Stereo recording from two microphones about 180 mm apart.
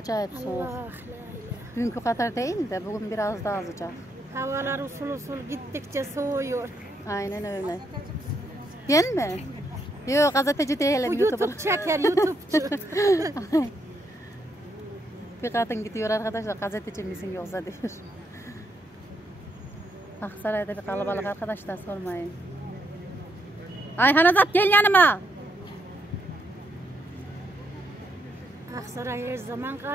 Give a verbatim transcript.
Acayip soğuk. Dünkü kadar değil de bugün biraz daha sıcak. Havalar usul usul gittikçe soğuyor. Aynen öyle. Ben mi? Yok, gazeteci değilim. Bu YouTube, YouTube çeker, YouTube'cu. Bir kadın gidiyor arkadaşlar, gazeteci misin yoksa diyor. Aksaray'da bir kalabalık arkadaşlar, sormayın. Ayhan Azat gel yanıma. Aksaray her zaman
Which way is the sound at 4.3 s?
15° right (ahead or behind).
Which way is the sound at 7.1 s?
15° left (ahead or behind).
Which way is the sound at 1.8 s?
15° left (ahead or behind).